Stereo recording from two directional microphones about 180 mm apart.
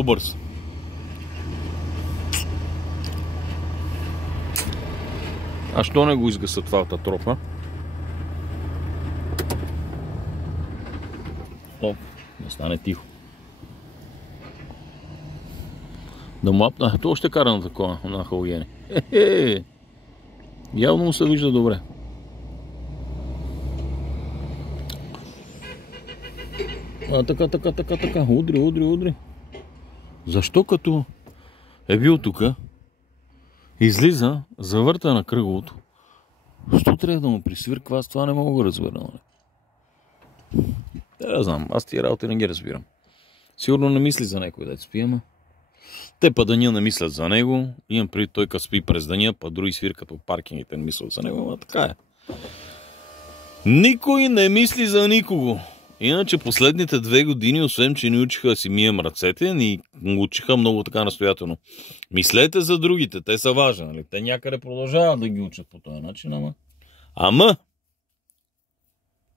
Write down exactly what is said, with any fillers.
Борс. А що не го изгаса това тропа? О, да стане тихо. Да му апна, то ще кара на такова, на халогени. Хе-хе! Явно му се вижда добре. А, така, така, така, така, удри, удри, удри. Защо като е бил тука, излиза, завърта на кръговото, защо трябва да му присвирква? Аз това не мога да го разбера, нали? Да, знам, аз тия работи не ги разбирам. Сигурно не мисли за някой да спи, ама те па деня не мислят за него. Имам преди той като спи през деня, па други свиркат по паркингите не мислят за него, ама така е. Никой не мисли за никого. Иначе последните две години, освен че ни учиха да си мием ръцете, ни учиха много така настоятелно. Мислете за другите, те са важни, нали? Те някъде продължават да ги учат по този начин, ама... Ама!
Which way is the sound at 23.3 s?
25° left (ahead or behind).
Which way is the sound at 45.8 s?
55° left (ahead or behind).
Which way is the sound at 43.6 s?
30° left (ahead or behind).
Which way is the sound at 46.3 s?
40° left (ahead or behind).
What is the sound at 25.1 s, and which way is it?
Vehicle, 40° left (ahead or behind).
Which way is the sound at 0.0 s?
45° left (ahead or behind).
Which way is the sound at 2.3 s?
50° left (ahead or behind).